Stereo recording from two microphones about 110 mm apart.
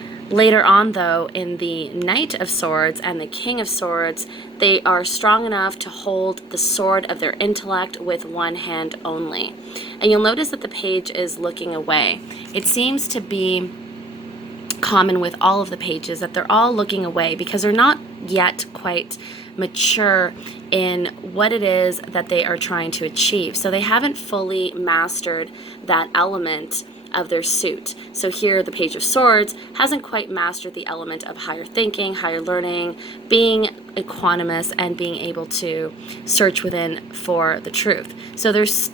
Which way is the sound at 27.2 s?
75° left (ahead or behind).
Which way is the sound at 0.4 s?
45° left (ahead or behind).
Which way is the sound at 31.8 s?
55° left (ahead or behind).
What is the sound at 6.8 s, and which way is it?
A woman's voice, 45° left (ahead or behind).